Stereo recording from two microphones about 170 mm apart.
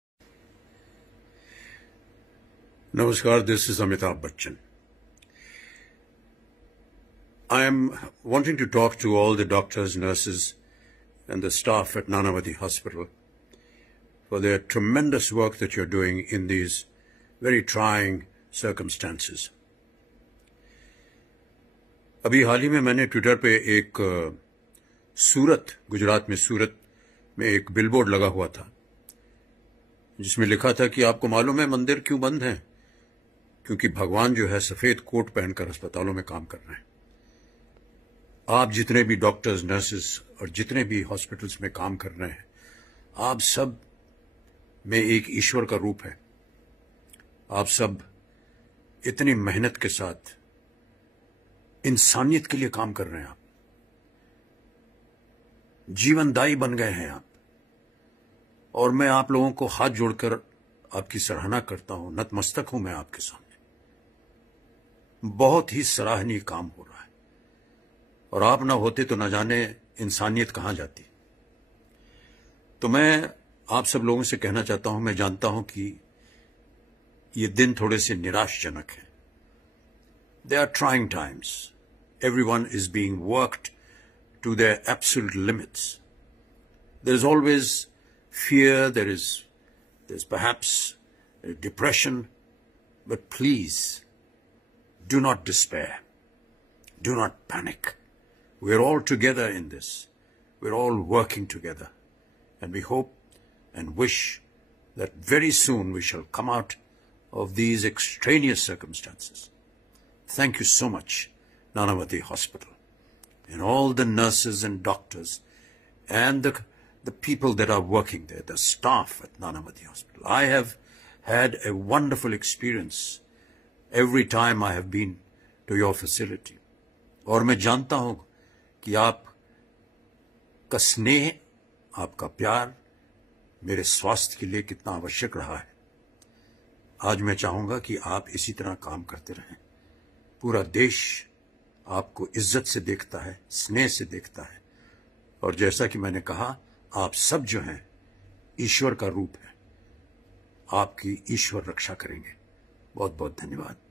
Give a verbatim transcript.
Namaskar, this is Amitabh Bachchan. I am wanting to talk to all the doctors, nurses, and the staff at Nanavati Hospital for their tremendous work that you're doing in these very trying circumstances. अभी हाल ही में मैंने Twitter पे एक सूरत, गुजरात में सूरत में एक billboard लगा हुआ था जिसमें लिखा था कि आपको मालूम है मंदिर क्यों बंद हैं? क्योंकि भगवान जो है सफेद कोट पहनकर अस्पतालों में काम कर रहे हैं। आप जितने भी डॉक्टर्स, नर्सेस और जितने भी हॉस्पिटल्स में काम कर रहे हैं, आप सब में एक ईश्वर का रूप है। आप सब इतनी मेहनत के साथ इंसानियत के लिए काम कर रहे हैं। आप जीवनदायी बन गए हैं आप, और मैं आप लोगों को हाथ जोड़कर आपकी सराहना करता हूं, नतमस्तक हूं मैं आपके सामने। बहुत ही सराहनीय काम हो रहा है, और आप ना होते तो न जाने इंसानियत कहां जाती। तो मैं आप सब लोगों से कहना चाहता हूं, मैं जानता हूं कि ये दिन थोड़े से निराशजनक हैं। They are trying times. Everyone is being worked to their absolute limits. There is always fear, there is there's perhaps depression, but please do not despair. Do not panic. We're all together in this. We're all working together. And we hope and wish that very soon we shall come out of these extraneous circumstances. Thank you so much, Nanavati Hospital, and all the nurses and doctors and the, the people that are working there, the staff at Nanavati Hospital. I have had a wonderful experience every time I have been to your facility. और मैं जानता हूं कि आप का स्नेह, आपका प्यार मेरे स्वास्थ्य के लिए कितना आवश्यक रहा है। आज मैं चाहूंगा कि आप इसी तरह काम करते रहें। पूरा देश आपको इज्जत से देखता है, स्नेह से देखता है, और जैसा कि मैंने कहा, आप सब जो हैं ईश्वर का रूप है। आपकी ईश्वर रक्षा करेंगे। बहुत बहुत धन्यवाद।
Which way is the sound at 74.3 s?
Centre (ahead or behind).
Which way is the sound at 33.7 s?
10° left (ahead or behind).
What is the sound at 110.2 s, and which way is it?
Speech, 20° left (ahead or behind).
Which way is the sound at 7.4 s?
5° left (ahead or behind).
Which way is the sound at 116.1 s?
20° left (ahead or behind).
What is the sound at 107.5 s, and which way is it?
Speech, 15° left (ahead or behind).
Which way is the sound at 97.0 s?
15° left (ahead or behind).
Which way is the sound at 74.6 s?
15° left (ahead or behind).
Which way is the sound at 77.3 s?
15° left (ahead or behind).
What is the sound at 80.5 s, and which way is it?
Speech, 15° left (ahead or behind).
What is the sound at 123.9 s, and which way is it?
Speech, 20° left (ahead or behind).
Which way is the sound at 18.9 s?
10° left (ahead or behind).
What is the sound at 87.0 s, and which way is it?
Speech, 15° left (ahead or behind).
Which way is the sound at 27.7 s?
10° left (ahead or behind).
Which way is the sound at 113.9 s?
15° left (ahead or behind).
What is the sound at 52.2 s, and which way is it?
Speech, 10° left (ahead or behind).